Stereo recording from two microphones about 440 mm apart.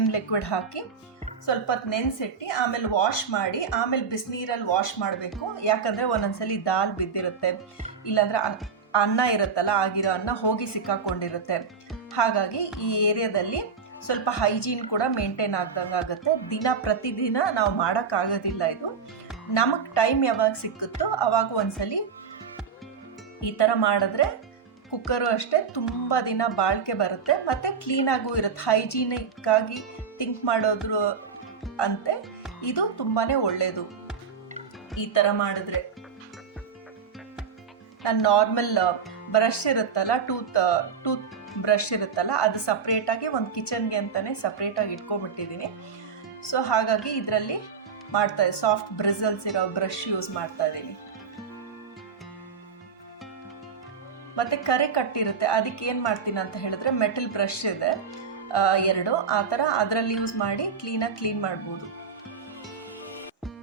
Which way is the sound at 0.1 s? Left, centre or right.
Left.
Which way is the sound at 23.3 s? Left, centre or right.
Left.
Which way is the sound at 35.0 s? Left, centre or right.
Left.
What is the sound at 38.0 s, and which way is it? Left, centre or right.
A woman's voice, left.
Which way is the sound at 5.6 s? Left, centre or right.
Left.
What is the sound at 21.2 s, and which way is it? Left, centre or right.
A woman's voice, left.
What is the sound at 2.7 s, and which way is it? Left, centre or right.
Speech, left.